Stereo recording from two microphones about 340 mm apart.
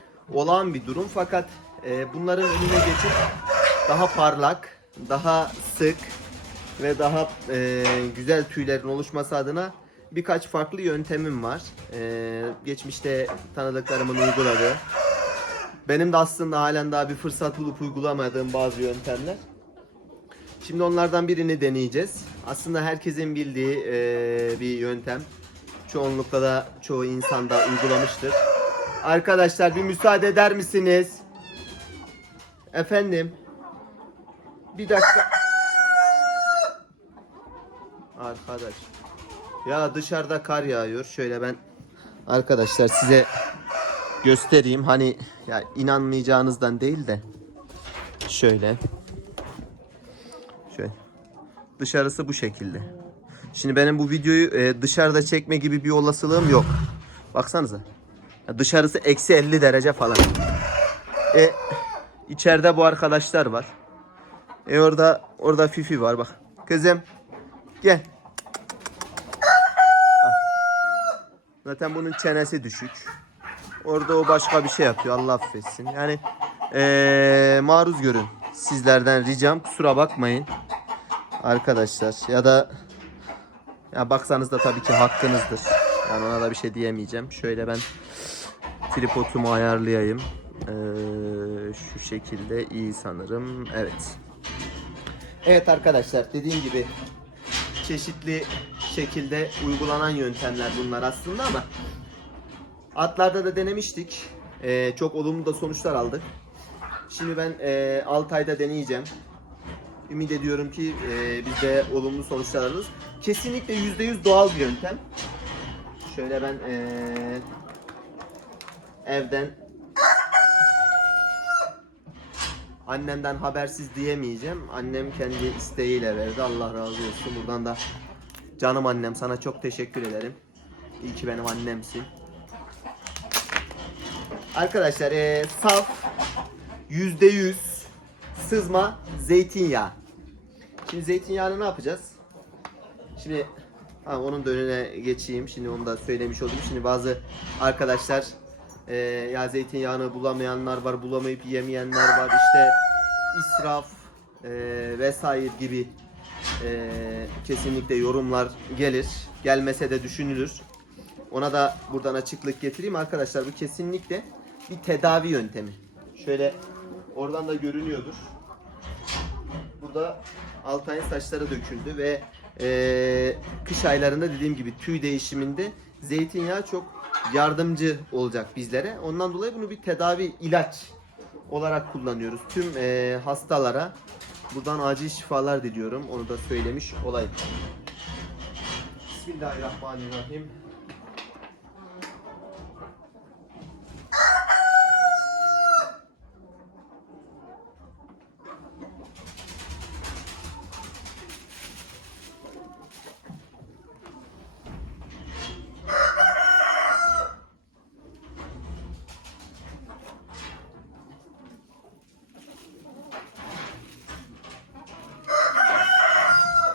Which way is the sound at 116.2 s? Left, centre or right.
Centre.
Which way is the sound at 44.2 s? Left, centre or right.
Centre.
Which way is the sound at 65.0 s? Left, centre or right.
Centre.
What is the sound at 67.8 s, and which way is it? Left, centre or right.
Typing, centre.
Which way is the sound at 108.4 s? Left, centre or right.
Centre.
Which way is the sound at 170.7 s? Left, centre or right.
Centre.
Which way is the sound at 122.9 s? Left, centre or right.
Centre.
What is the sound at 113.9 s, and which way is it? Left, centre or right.
Speech, centre.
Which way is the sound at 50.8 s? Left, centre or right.
Centre.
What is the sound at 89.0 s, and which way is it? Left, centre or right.
Speech, centre.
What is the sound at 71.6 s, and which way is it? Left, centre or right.
Speech, centre.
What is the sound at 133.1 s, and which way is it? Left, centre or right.
Dog, centre.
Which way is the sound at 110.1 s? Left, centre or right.
Centre.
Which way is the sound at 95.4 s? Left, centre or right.
Right.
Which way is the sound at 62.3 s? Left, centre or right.
Centre.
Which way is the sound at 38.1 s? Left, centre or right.
Centre.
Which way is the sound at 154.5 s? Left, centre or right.
Centre.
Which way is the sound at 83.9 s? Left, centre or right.
Centre.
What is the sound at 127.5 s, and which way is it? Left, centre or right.
Speech, centre.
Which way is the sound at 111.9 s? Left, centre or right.
Centre.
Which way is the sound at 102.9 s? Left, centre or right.
Centre.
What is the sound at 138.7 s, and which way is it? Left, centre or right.
Speech, centre.